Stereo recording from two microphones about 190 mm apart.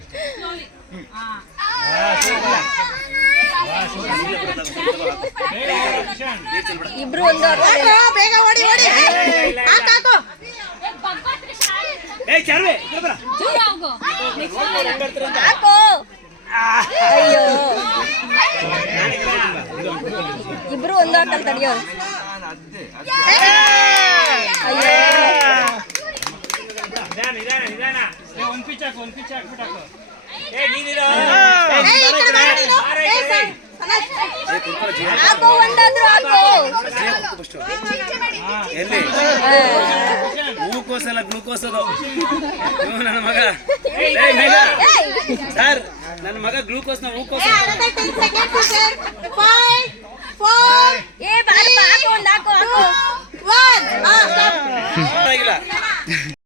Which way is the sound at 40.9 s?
70° right (ahead or behind).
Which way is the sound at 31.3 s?
60° right (ahead or behind).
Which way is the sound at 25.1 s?
60° right (ahead or behind).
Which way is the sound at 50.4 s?
25° right (ahead or behind).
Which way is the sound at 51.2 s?
45° left (ahead or behind).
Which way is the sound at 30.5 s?
35° right (ahead or behind).